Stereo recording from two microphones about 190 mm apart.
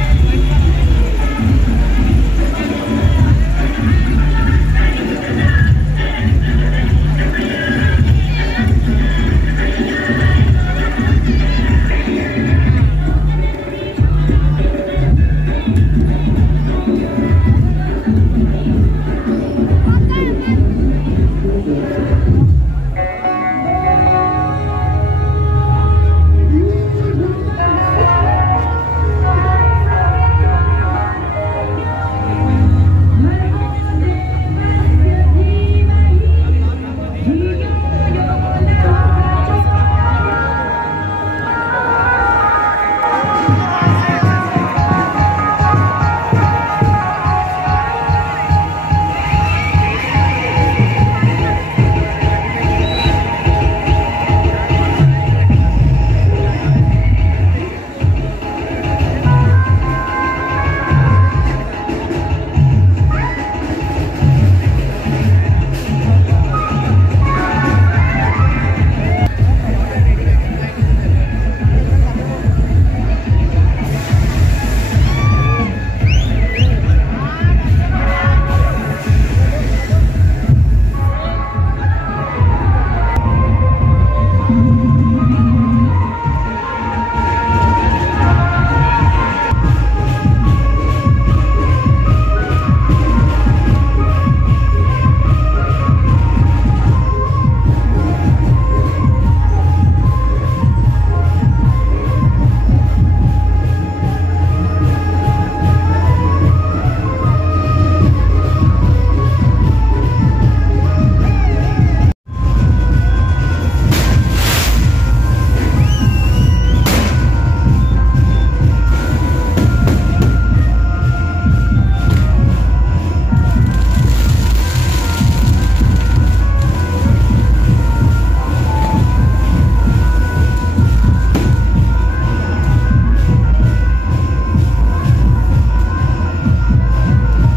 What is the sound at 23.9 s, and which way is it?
Music, 65° right (ahead or behind).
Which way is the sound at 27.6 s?
55° right (ahead or behind).